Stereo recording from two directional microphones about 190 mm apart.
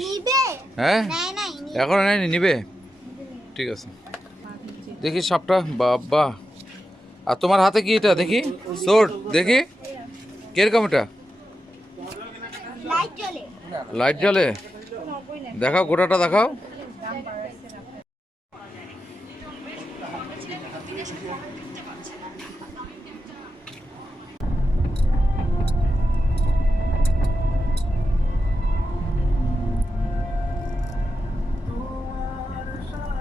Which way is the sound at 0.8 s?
Centre (ahead or behind).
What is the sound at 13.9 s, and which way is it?
Speech, 5° left (ahead or behind).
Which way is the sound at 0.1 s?
15° right (ahead or behind).